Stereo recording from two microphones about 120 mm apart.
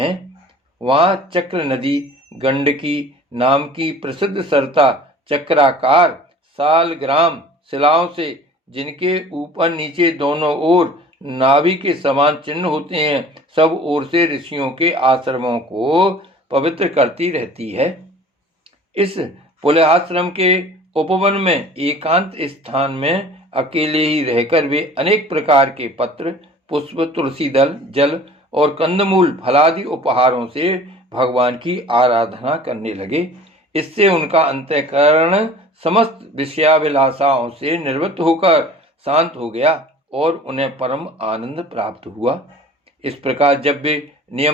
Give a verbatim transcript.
हैं। वहाँ चक्र नदी गंडकी नाम की प्रसिद्ध सरता चक्राकार सालग्राम शिलाओं से, जिनके ऊपर नीचे दोनों ओर नाभि के समान चिन्ह होते हैं, सब ओर से ऋषियों के आश्रमों को पवित्र करती रहती है। इस पुलहाश्रम के उपवन में एकांत स्थान में अकेले ही रहकर वे अनेक प्रकार के पत्र, पुष्प, तुलसी दल, जल और कंदमूल फलादि उपहारों से भगवान की आराधना करने लगे। इससे उनका अंतःकरण समस्त विषयाभिलाषाओं से निवृत्त होकर शांत हो गया और उन्हें परम आनंद प्राप्त हुआ। इस प्रकार जब वे नियम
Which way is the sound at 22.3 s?
50° right (ahead or behind).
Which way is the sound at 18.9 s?
50° right (ahead or behind).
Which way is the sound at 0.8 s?
50° right (ahead or behind).